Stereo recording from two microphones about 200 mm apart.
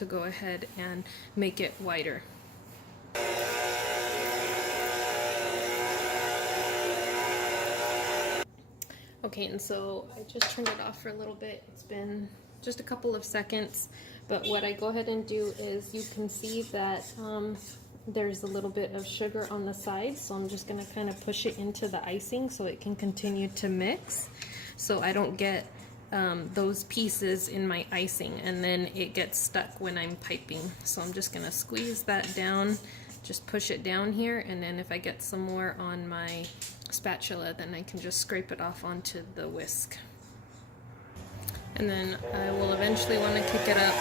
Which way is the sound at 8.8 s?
45° left (ahead or behind).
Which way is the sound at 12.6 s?
55° left (ahead or behind).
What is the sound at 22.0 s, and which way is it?
A woman's voice, 35° left (ahead or behind).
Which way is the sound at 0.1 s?
50° left (ahead or behind).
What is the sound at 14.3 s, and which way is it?
A woman's voice, 30° left (ahead or behind).